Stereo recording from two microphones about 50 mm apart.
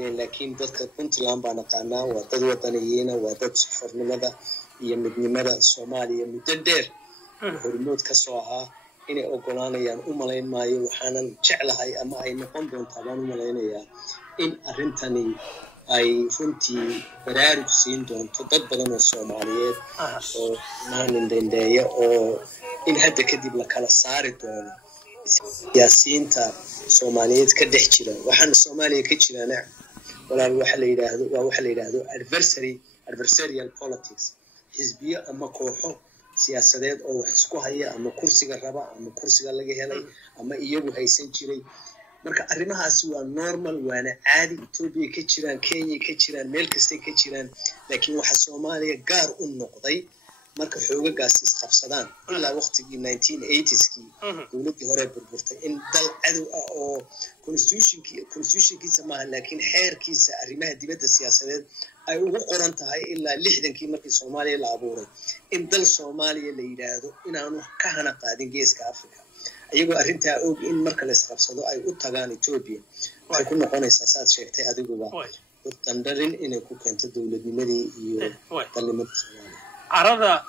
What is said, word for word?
laakiin dadka Puntland baan aqaanaa waa dad wadaniyiin waa dad xornimada iyo midnimada Soomaaliya muddo dheer hormood ka soo ahaa inay ogolaanayaan u malayn maayo waxaanan jeclahay ama ay noqon doontaa baan u malaynayaa in arrintani ay runtii baraarug siin doonto dad badan oo Soomaaliyeed oo maanin dendeeya oo in hadda kadib la kala saari doono siyaasiyiinta Soomaaliyeed ka dhex jira waxaan Soomaaliya ka jirana walaal waxa la yiraahdo waa waxa la yiraahdo adversary adversarial politics xisbiyo ama kooxo siyaasadeed oo wax isku haya ama kursiga raba ama kursiga laga helay ama iyagu haysan jiray marka arrimahaasi waa normal waana caadi Ethiopia ka jiraan Kenya ka jiraan meel kasta ka jiraan laakiin waxa Soomaaliya gaar u noqday marka xoogagaas isqabsadaan ilaa waqtigii nineteen eighties-kii dawladii hore burburtay in dal cadow ah oo constitution-kii constitution-kiisa ma laakiin xeerkiisa arrimaha dibadda siyaasadeed ay ugu qoran tahay ilaa lixdankii markii Soomaaliya la abuuray in dal Soomaaliya la yiraahdo inaanu ka hana qaadin geeska Afrika ayagoo arrinta og in marka la isqabsado ay u tagaan Ethiopia waxay ku noqonaysaa saad sheegtay adiguba dandarin inay ku keento dawladnimadii iyo dalnimadii Soomaaliya arada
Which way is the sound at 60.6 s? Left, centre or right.
Right.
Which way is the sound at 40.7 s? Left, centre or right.
Right.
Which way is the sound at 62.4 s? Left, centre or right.
Left.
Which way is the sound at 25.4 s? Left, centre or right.
Left.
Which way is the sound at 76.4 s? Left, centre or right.
Right.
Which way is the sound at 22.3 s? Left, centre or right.
Left.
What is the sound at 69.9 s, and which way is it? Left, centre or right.
A man's voice, right.